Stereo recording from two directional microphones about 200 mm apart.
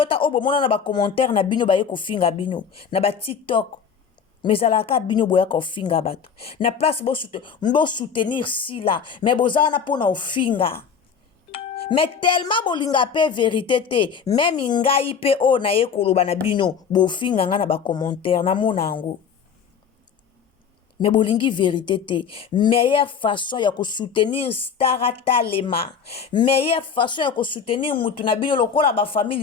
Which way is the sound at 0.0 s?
25° left (ahead or behind).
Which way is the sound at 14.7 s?
30° left (ahead or behind).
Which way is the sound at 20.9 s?
25° left (ahead or behind).